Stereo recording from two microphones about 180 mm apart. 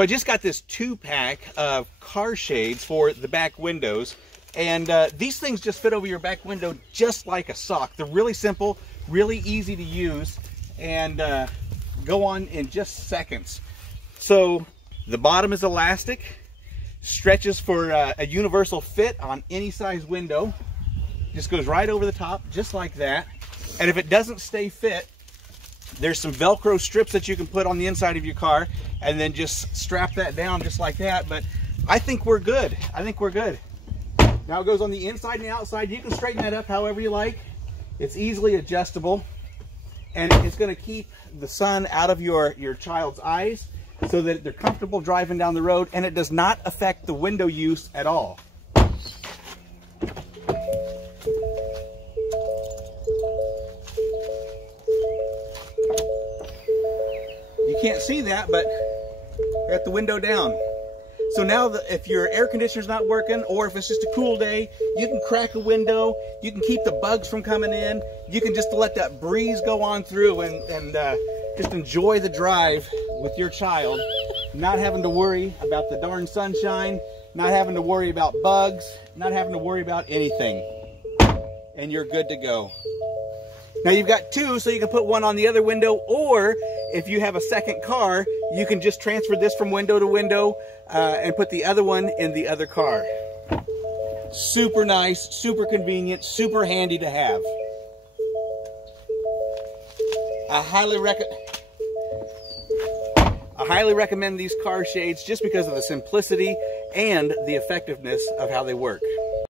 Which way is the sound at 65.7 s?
15° right (ahead or behind).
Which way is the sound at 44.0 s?
15° left (ahead or behind).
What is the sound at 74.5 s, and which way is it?
Speech, 25° right (ahead or behind).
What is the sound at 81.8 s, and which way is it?
Speech, 30° right (ahead or behind).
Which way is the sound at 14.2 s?
10° left (ahead or behind).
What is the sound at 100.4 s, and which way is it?
A man's voice, 25° right (ahead or behind).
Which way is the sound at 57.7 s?
20° right (ahead or behind).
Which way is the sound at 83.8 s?
20° right (ahead or behind).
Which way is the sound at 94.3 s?
30° right (ahead or behind).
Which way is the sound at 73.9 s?
30° left (ahead or behind).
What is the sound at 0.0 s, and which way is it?
Speech, 5° left (ahead or behind).